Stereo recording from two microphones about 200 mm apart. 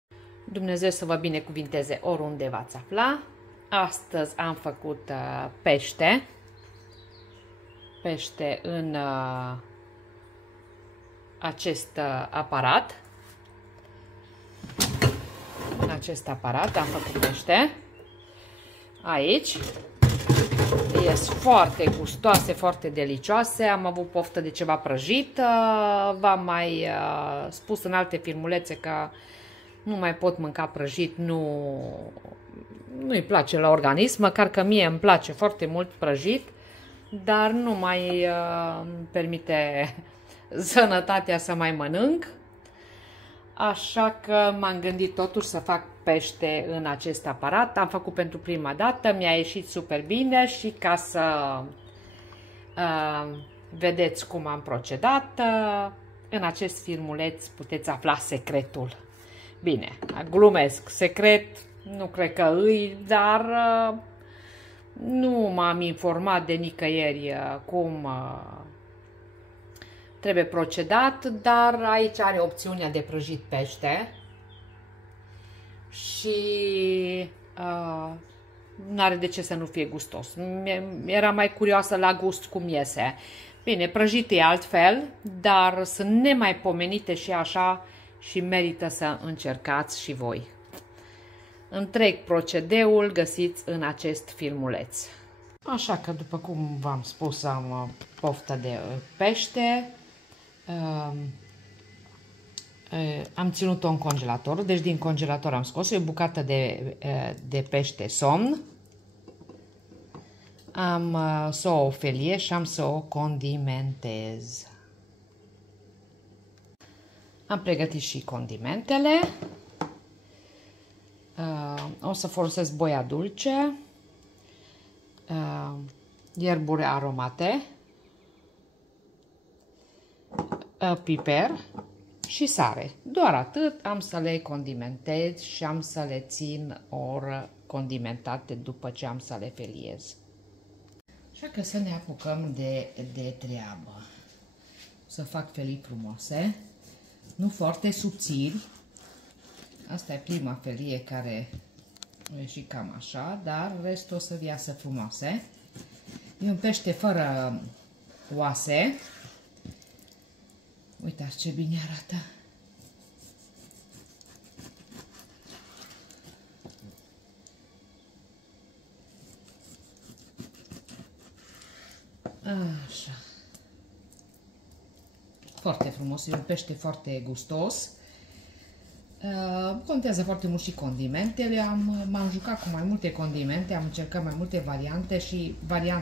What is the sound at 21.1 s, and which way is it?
A woman's voice, centre (ahead or behind).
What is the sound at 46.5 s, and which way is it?
Speech, 10° right (ahead or behind).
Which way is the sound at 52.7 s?
5° right (ahead or behind).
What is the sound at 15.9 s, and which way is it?
Speech, 10° right (ahead or behind).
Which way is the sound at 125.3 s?
Centre (ahead or behind).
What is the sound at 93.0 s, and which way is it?
Speech, 5° right (ahead or behind).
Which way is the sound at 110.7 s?
5° right (ahead or behind).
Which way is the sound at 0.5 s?
Centre (ahead or behind).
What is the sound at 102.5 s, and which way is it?
Speech, 5° right (ahead or behind).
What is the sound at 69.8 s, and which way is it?
Speech, 5° right (ahead or behind).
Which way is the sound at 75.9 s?
25° right (ahead or behind).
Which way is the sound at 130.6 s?
5° right (ahead or behind).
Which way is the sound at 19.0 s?
10° right (ahead or behind).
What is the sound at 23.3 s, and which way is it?
Speech, centre (ahead or behind).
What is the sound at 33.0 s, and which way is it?
Speech, 20° left (ahead or behind).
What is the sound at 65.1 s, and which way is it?
Speech, 5° right (ahead or behind).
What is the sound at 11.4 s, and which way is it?
A woman's voice, 5° right (ahead or behind).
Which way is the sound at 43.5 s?
5° right (ahead or behind).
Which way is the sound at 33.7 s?
5° left (ahead or behind).